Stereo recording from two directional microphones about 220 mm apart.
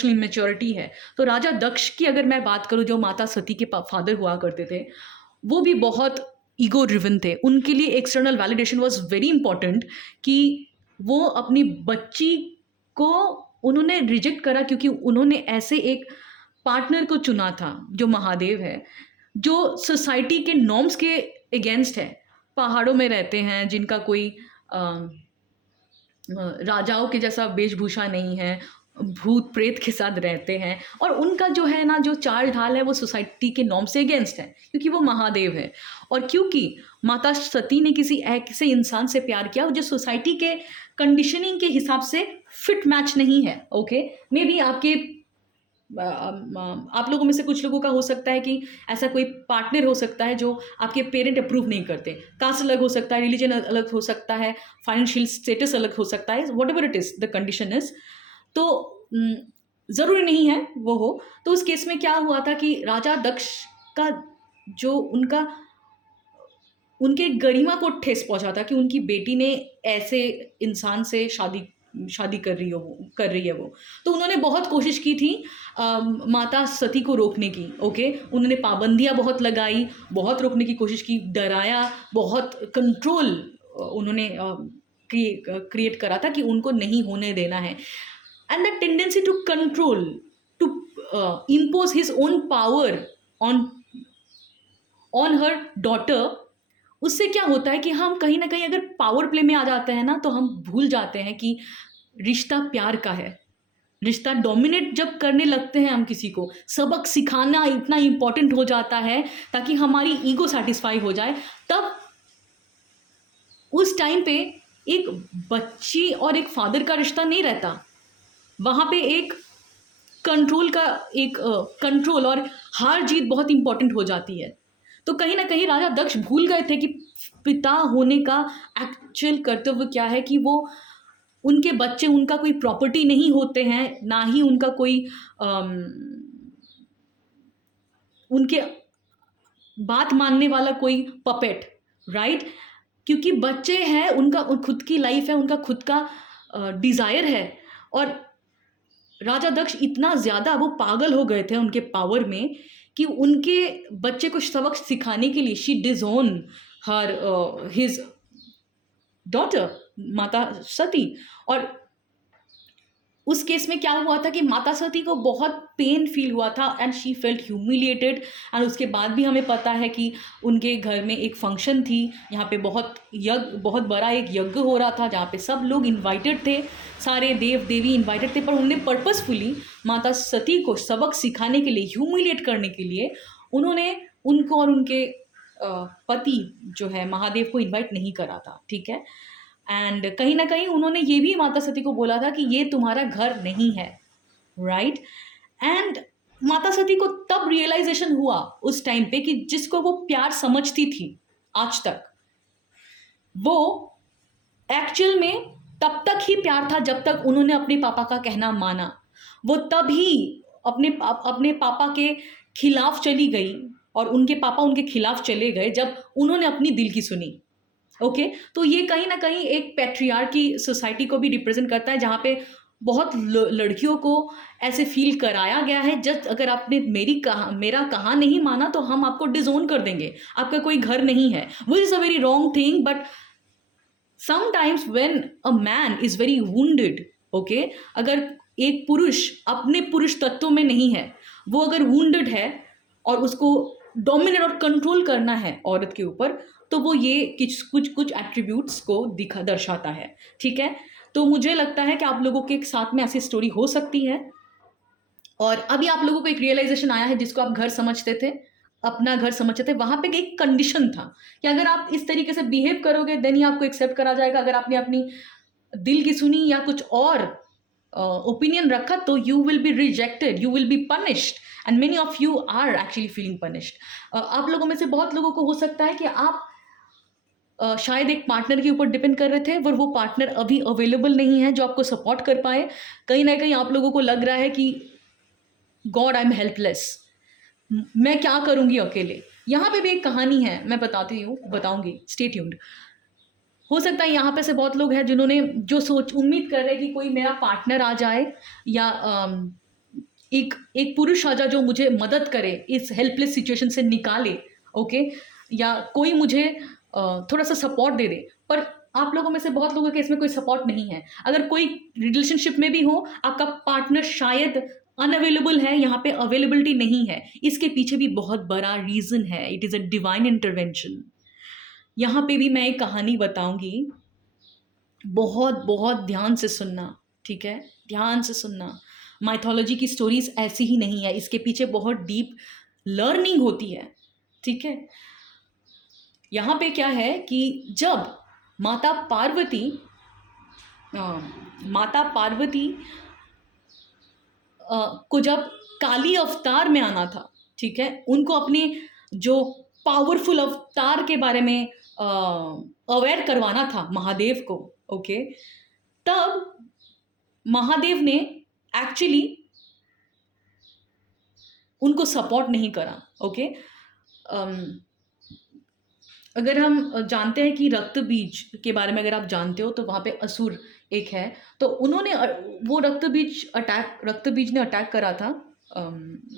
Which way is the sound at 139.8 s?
35° right (ahead or behind).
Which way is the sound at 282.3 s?
40° right (ahead or behind).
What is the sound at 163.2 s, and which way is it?
A woman's voice, 30° right (ahead or behind).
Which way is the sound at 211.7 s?
30° right (ahead or behind).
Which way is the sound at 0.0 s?
50° right (ahead or behind).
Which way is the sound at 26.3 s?
50° right (ahead or behind).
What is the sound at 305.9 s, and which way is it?
Speech, 45° right (ahead or behind).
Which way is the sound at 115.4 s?
30° right (ahead or behind).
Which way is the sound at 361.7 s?
25° right (ahead or behind).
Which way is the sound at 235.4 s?
30° right (ahead or behind).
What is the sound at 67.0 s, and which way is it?
A woman's voice, 35° right (ahead or behind).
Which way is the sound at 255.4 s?
30° right (ahead or behind).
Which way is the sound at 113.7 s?
30° right (ahead or behind).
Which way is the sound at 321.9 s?
30° right (ahead or behind).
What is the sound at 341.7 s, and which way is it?
A woman's voice, 30° right (ahead or behind).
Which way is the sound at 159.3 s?
30° right (ahead or behind).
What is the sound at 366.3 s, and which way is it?
A woman's voice, 35° right (ahead or behind).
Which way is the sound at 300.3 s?
40° right (ahead or behind).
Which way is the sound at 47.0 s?
30° right (ahead or behind).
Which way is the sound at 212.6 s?
30° right (ahead or behind).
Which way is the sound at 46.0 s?
35° right (ahead or behind).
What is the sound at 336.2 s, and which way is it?
A woman's voice, 30° right (ahead or behind).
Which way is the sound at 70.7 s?
30° right (ahead or behind).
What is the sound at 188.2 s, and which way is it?
A woman's voice, 25° right (ahead or behind).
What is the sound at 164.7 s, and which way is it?
Speech, 30° right (ahead or behind).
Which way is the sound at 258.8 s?
40° right (ahead or behind).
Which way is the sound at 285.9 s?
40° right (ahead or behind).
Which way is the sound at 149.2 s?
30° right (ahead or behind).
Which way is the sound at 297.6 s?
40° right (ahead or behind).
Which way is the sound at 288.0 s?
40° right (ahead or behind).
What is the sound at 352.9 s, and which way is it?
A woman's voice, 30° right (ahead or behind).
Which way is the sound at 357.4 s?
30° right (ahead or behind).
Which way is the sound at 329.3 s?
25° right (ahead or behind).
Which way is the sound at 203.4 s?
25° right (ahead or behind).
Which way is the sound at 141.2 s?
25° right (ahead or behind).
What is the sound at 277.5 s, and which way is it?
Speech, 40° right (ahead or behind).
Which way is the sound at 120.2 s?
30° right (ahead or behind).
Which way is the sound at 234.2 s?
35° right (ahead or behind).